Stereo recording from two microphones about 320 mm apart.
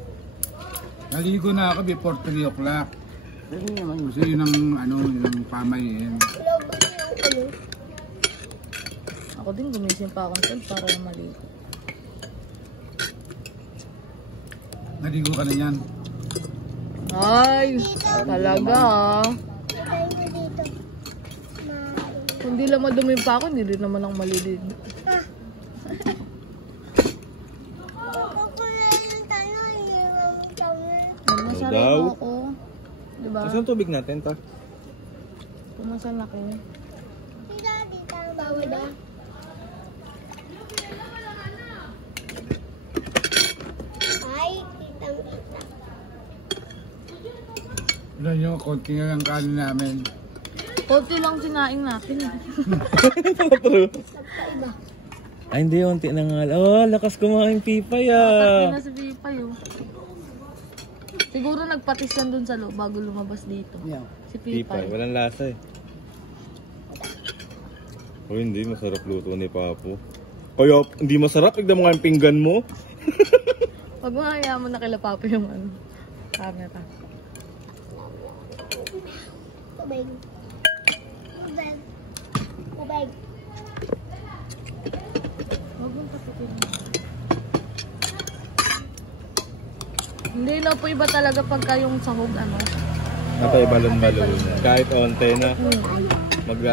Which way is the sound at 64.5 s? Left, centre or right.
Left.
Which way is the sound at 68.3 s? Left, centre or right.
Left.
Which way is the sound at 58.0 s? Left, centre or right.
Centre.